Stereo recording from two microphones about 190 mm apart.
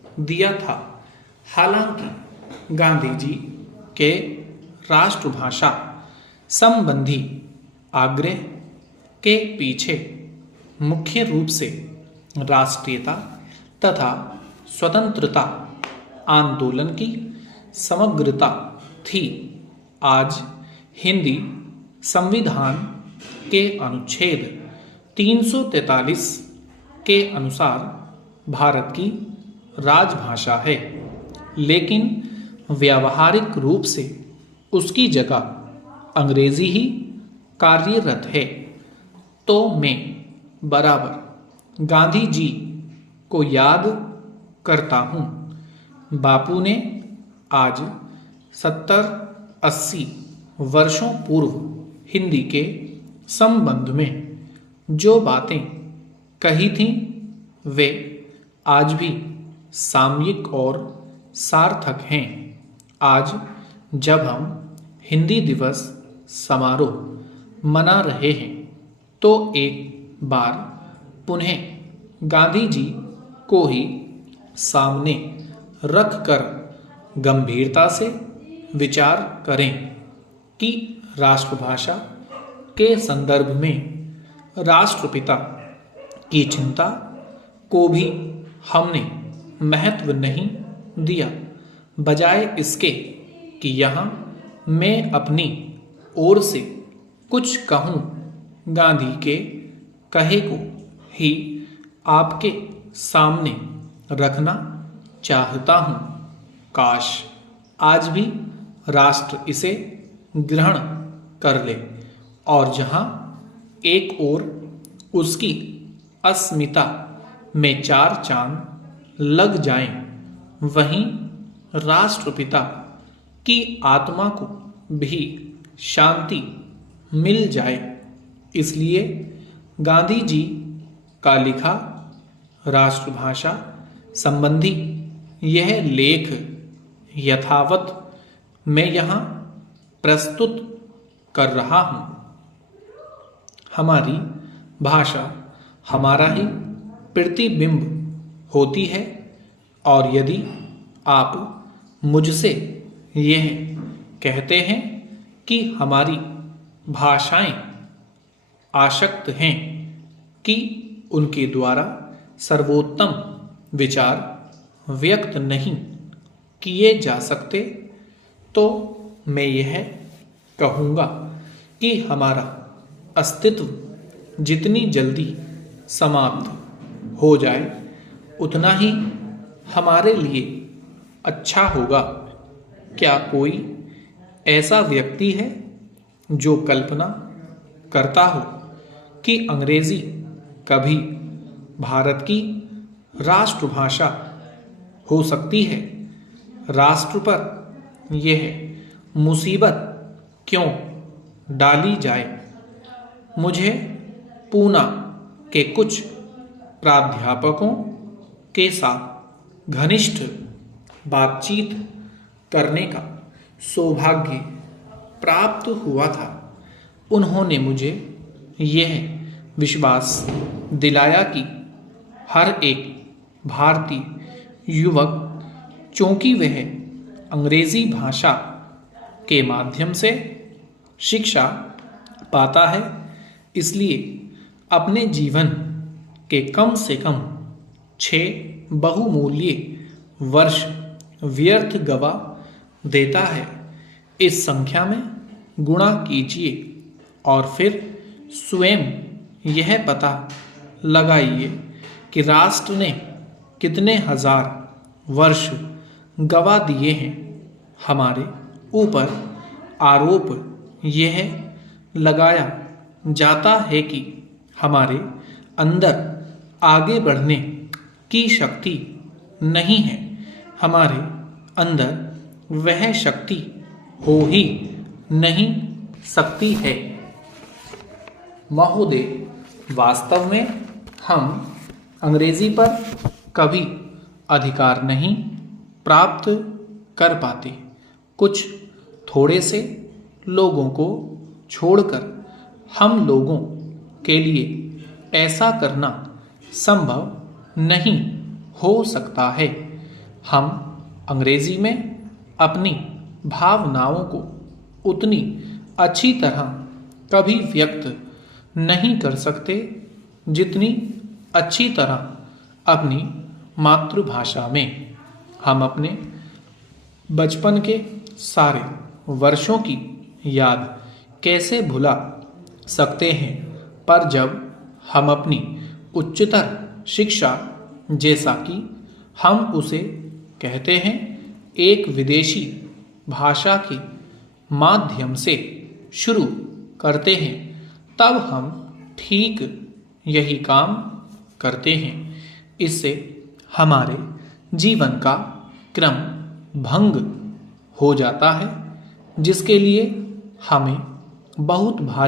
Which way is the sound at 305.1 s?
25° left (ahead or behind).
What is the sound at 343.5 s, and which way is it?
A man's voice, 25° left (ahead or behind).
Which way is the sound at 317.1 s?
25° left (ahead or behind).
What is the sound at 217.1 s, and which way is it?
A man's voice, 30° left (ahead or behind).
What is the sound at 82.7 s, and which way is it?
A man's voice, 25° left (ahead or behind).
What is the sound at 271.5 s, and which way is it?
A man's voice, 35° left (ahead or behind).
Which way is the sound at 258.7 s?
30° left (ahead or behind).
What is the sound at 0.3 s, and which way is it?
Speech, 35° left (ahead or behind).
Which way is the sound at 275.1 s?
30° left (ahead or behind).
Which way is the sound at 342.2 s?
25° left (ahead or behind).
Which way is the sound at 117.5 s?
30° left (ahead or behind).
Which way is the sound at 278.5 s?
25° left (ahead or behind).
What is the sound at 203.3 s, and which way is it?
A man's voice, 30° left (ahead or behind).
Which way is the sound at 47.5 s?
35° left (ahead or behind).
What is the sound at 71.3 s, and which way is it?
A man's voice, 30° left (ahead or behind).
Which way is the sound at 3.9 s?
30° left (ahead or behind).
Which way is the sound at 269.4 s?
30° left (ahead or behind).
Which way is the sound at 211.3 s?
35° left (ahead or behind).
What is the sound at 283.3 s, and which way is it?
A man's voice, 20° left (ahead or behind).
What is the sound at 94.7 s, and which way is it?
A man's voice, 35° left (ahead or behind).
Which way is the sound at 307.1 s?
25° left (ahead or behind).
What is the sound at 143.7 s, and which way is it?
A man's voice, 30° left (ahead or behind).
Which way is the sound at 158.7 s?
35° left (ahead or behind).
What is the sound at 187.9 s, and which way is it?
A man's voice, 35° left (ahead or behind).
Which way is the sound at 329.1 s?
20° left (ahead or behind).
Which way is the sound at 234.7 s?
35° left (ahead or behind).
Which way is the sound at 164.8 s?
30° left (ahead or behind).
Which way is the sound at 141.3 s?
35° left (ahead or behind).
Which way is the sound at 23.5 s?
30° left (ahead or behind).